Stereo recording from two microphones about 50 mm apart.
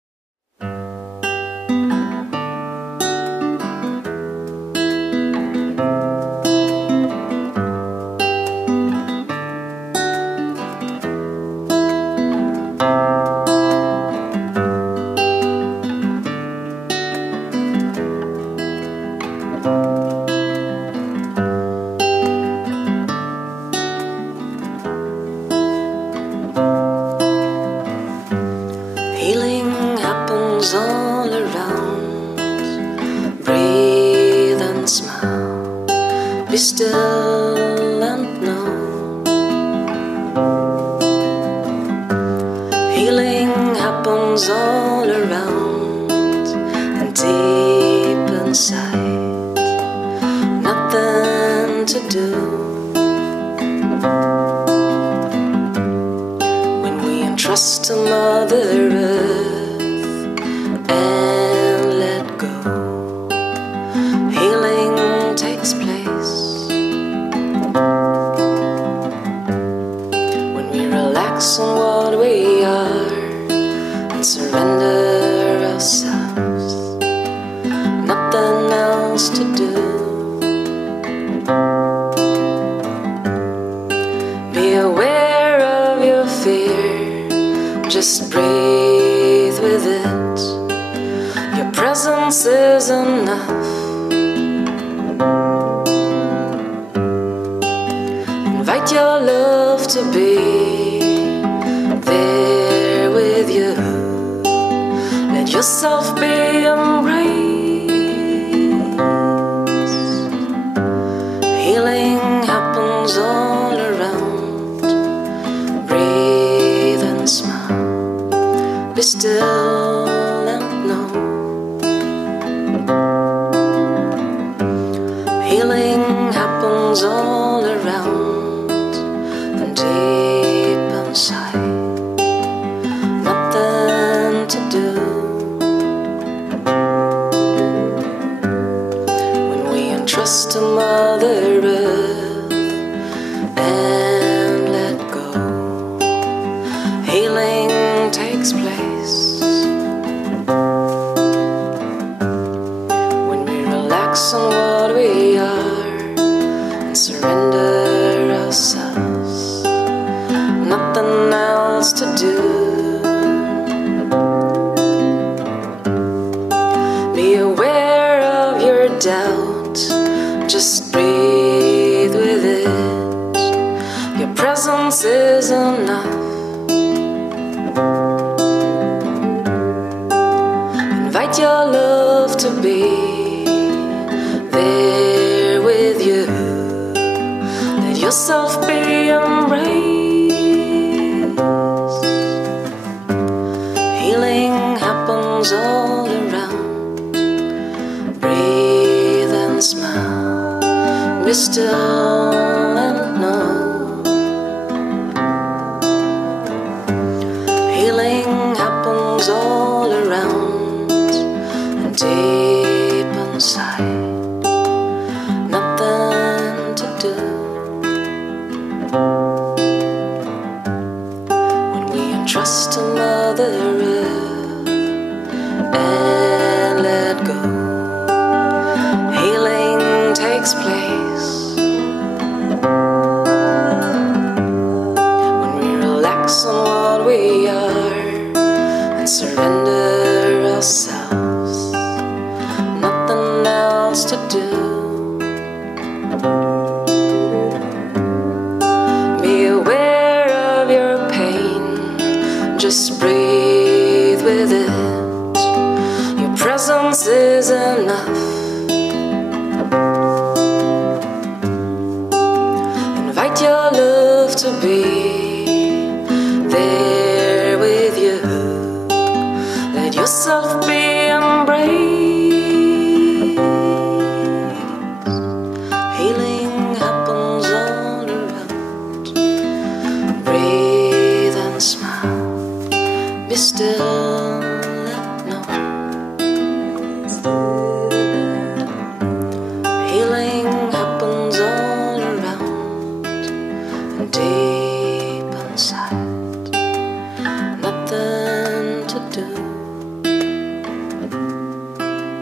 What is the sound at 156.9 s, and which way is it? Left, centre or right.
Music, centre.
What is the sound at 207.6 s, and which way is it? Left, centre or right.
Music, centre.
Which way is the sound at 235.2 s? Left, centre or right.
Centre.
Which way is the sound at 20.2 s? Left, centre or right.
Centre.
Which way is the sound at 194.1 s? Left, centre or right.
Centre.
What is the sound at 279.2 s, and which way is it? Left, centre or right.
Music, centre.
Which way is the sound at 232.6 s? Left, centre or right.
Right.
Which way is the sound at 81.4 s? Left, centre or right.
Right.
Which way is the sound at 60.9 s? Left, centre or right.
Centre.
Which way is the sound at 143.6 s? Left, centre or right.
Centre.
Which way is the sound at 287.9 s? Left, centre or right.
Centre.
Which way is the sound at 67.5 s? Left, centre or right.
Centre.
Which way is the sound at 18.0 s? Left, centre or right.
Centre.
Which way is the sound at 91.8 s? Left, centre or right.
Centre.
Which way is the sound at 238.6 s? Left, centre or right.
Centre.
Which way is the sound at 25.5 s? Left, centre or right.
Centre.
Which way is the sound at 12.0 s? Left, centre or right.
Centre.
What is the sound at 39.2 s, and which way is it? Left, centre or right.
Music, centre.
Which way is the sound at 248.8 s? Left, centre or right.
Centre.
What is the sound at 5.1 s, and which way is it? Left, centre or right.
Music, right.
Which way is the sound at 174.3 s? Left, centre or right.
Centre.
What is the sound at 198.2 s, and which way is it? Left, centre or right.
Music, centre.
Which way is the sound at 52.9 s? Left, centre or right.
Centre.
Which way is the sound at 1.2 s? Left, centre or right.
Centre.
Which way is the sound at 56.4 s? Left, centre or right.
Centre.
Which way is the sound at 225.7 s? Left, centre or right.
Centre.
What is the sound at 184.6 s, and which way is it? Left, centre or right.
Music, centre.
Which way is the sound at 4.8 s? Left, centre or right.
Centre.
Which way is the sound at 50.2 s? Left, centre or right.
Centre.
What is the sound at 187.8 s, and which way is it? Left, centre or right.
Music, centre.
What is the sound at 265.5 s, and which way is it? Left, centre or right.
Music, centre.